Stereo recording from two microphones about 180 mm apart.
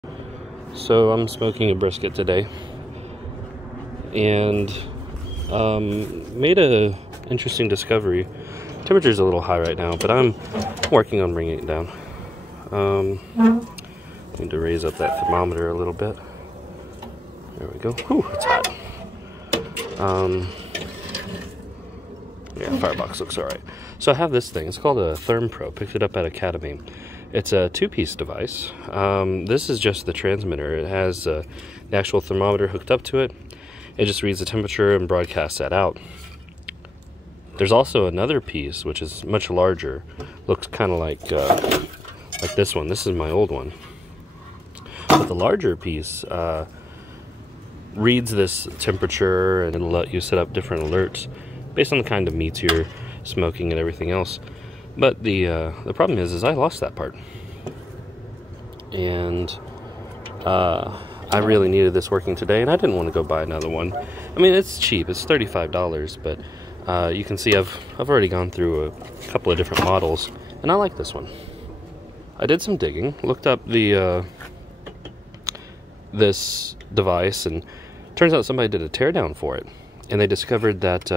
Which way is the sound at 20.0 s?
10° right (ahead or behind).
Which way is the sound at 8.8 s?
20° right (ahead or behind).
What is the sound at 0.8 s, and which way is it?
Speech, 25° right (ahead or behind).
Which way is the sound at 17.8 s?
15° right (ahead or behind).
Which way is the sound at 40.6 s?
10° right (ahead or behind).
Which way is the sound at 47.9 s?
10° right (ahead or behind).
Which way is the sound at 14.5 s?
10° right (ahead or behind).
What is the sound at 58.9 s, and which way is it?
Speech, 30° right (ahead or behind).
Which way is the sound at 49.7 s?
5° right (ahead or behind).